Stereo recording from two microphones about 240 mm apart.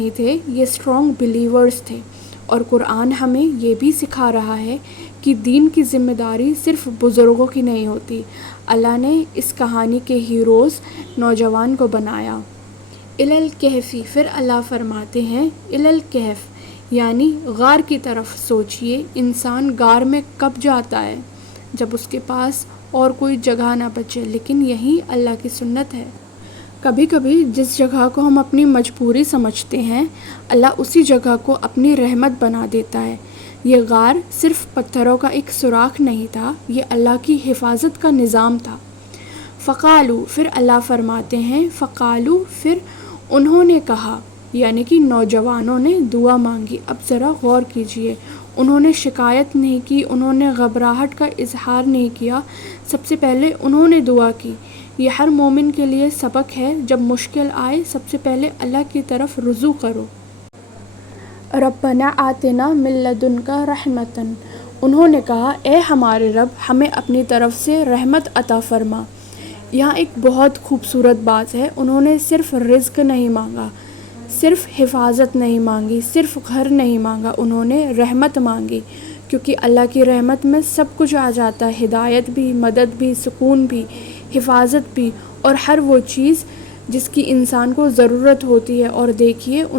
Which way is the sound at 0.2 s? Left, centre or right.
Left.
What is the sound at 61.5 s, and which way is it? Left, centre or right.
A woman's voice, centre.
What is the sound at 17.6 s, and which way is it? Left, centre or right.
A woman's voice, left.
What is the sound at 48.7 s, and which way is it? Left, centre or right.
A woman's voice, left.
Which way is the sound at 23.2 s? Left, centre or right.
Left.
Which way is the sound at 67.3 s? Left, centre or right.
Left.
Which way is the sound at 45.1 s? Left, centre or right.
Left.